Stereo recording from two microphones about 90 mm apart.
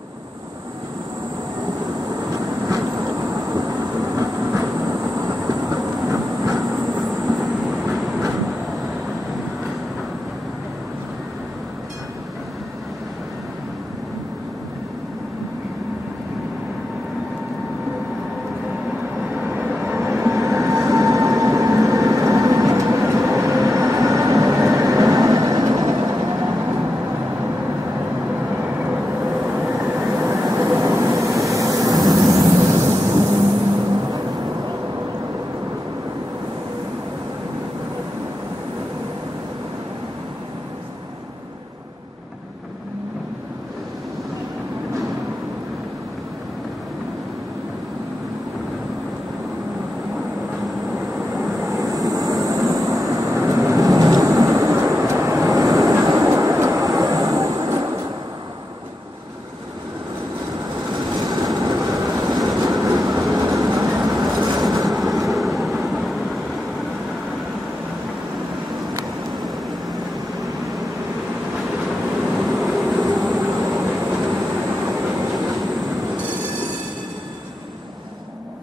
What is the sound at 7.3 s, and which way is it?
Train, 5° right (ahead or behind).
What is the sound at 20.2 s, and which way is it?
Train, 35° right (ahead or behind).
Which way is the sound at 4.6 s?
35° right (ahead or behind).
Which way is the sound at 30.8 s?
35° right (ahead or behind).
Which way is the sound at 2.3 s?
35° right (ahead or behind).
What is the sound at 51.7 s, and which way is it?
Vehicle, 40° right (ahead or behind).